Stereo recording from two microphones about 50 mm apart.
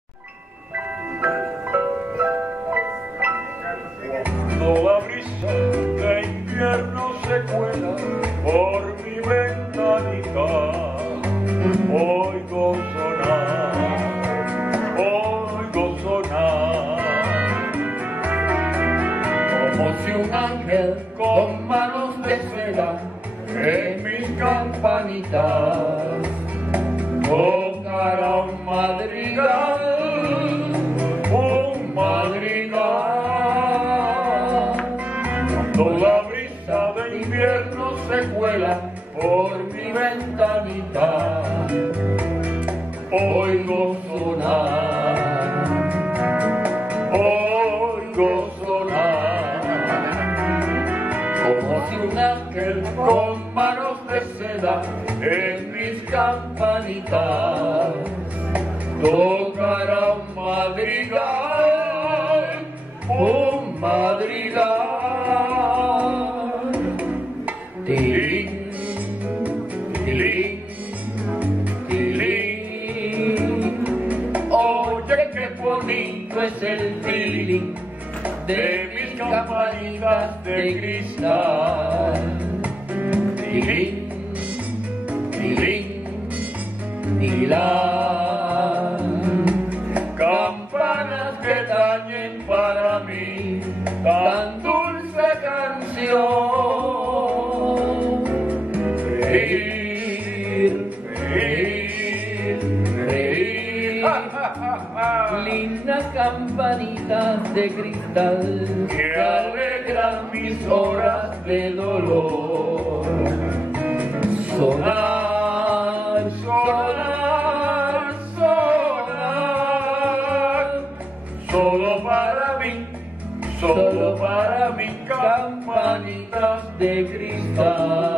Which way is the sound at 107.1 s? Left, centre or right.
Right.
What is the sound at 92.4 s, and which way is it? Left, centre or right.
Mantra, right.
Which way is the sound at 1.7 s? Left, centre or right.
Right.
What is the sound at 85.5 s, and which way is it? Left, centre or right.
Music, right.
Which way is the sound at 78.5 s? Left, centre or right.
Right.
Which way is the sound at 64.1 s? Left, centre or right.
Right.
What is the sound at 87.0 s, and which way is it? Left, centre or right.
Music, right.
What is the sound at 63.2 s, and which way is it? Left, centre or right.
Mantra, right.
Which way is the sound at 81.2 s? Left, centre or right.
Right.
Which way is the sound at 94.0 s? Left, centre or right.
Right.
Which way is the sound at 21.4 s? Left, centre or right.
Right.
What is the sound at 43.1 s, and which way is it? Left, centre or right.
Music, right.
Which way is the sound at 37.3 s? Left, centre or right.
Right.